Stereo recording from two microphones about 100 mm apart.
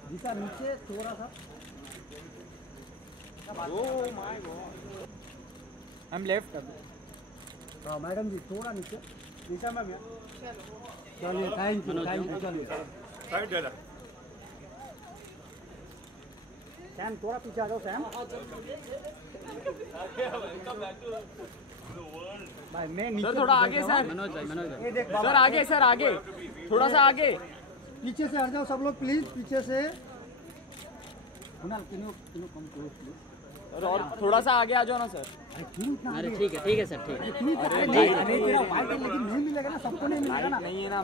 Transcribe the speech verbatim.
दिशा नीचे थोड़ा सा oh my God I am left अभी हाँ मैडम जी थोड़ा नीचे दिशा मैम चलिए थैंक यू थैंक यू चलिए साइड दे रहा सैम थोड़ा पीछे आ जाओ सैम भाई मैं नीचे थोड़ा आगे सर मनोज भाई मनोज भाई सर आगे सर आगे थोड़ा सा आगे पीछे से हट जाओ सब लोग प्लीज पीछे से कुणाल किनो किनो कम क्लोज प्लीज और थोड़ा सा आगे आ जाओ ना सर अरे ठीक है ठीक है सर ठीक है अरे नहीं अरे तेरा वाइट लेकिन नहीं मिलेगा ना सबको नहीं मिलेगा ना नहीं है ना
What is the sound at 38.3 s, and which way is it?
Speech, 70° left (ahead or behind).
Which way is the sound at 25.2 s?
60° left (ahead or behind).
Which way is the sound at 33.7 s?
55° left (ahead or behind).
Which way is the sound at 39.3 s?
45° left (ahead or behind).